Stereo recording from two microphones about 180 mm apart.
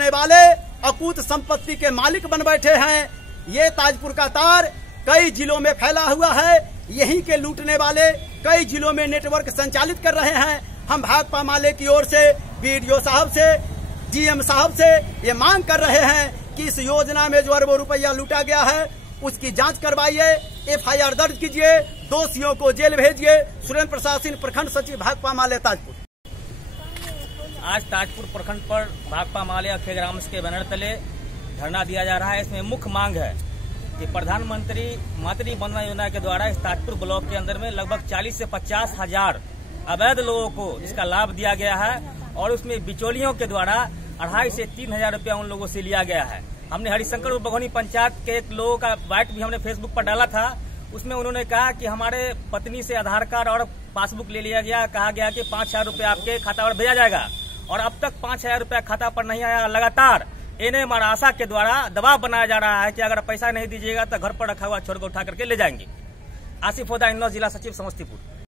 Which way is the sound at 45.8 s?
30° left (ahead or behind).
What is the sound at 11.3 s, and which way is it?
Speech, 30° left (ahead or behind).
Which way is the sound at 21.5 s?
10° left (ahead or behind).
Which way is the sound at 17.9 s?
10° left (ahead or behind).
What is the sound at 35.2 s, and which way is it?
Speech, 30° left (ahead or behind).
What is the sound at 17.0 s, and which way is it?
Speech, 35° left (ahead or behind).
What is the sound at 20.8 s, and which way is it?
Speech, 35° left (ahead or behind).